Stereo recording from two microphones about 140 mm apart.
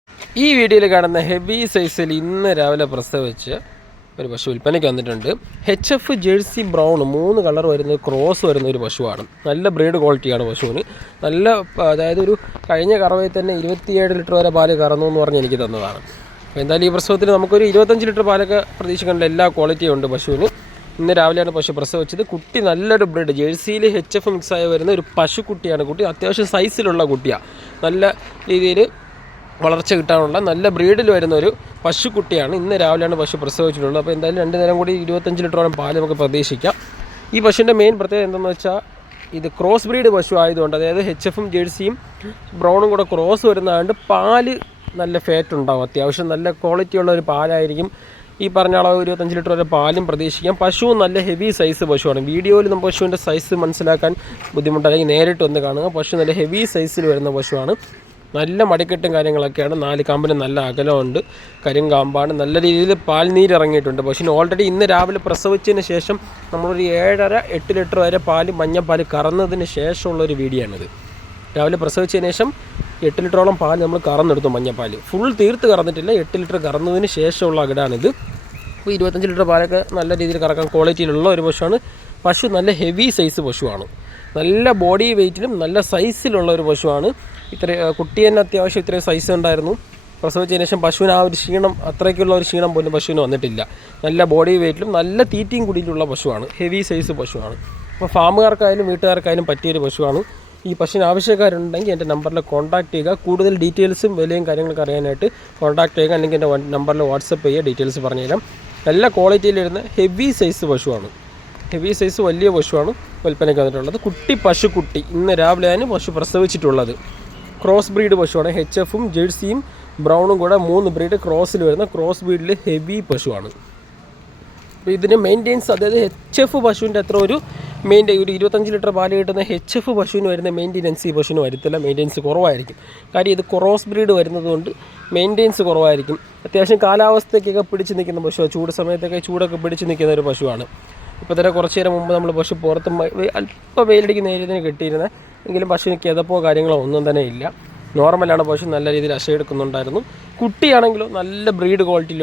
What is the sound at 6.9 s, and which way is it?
Speech, 25° right (ahead or behind).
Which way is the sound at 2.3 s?
15° right (ahead or behind).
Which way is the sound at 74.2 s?
5° right (ahead or behind).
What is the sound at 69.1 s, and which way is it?
Speech, 5° right (ahead or behind).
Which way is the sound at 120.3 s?
10° right (ahead or behind).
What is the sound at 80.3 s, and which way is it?
Speech, 5° right (ahead or behind).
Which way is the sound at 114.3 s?
10° left (ahead or behind).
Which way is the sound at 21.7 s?
10° right (ahead or behind).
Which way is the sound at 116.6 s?
5° right (ahead or behind).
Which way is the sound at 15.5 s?
5° right (ahead or behind).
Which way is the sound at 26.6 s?
10° right (ahead or behind).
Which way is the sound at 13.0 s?
20° right (ahead or behind).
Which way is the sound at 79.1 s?
10° left (ahead or behind).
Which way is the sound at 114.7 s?
5° right (ahead or behind).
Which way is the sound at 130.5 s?
10° right (ahead or behind).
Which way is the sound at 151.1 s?
Centre (ahead or behind).